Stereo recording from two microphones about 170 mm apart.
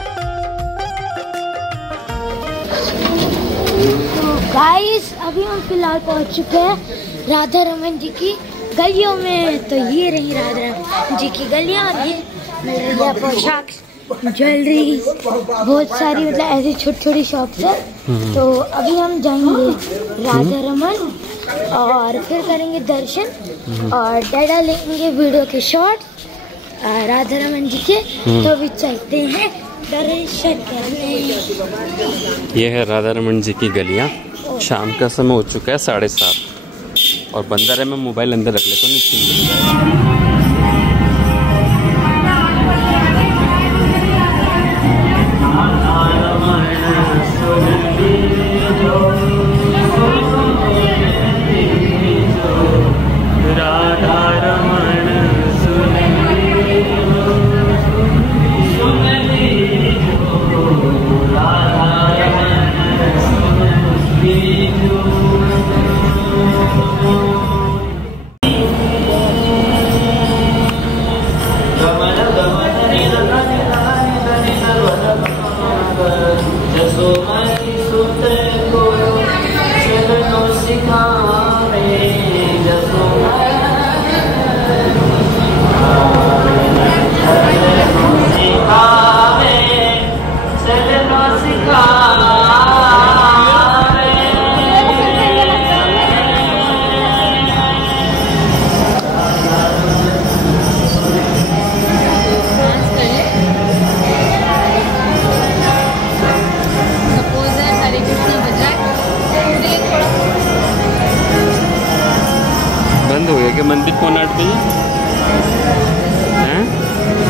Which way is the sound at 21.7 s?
35° left (ahead or behind).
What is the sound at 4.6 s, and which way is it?
Speech, 10° left (ahead or behind).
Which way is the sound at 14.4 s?
85° left.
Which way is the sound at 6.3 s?
25° left (ahead or behind).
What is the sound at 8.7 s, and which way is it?
Speech, 10° left (ahead or behind).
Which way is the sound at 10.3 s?
65° left (ahead or behind).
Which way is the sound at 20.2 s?
10° left (ahead or behind).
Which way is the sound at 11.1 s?
40° left (ahead or behind).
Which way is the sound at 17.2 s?
20° left (ahead or behind).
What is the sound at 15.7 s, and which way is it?
Speech, 5° left (ahead or behind).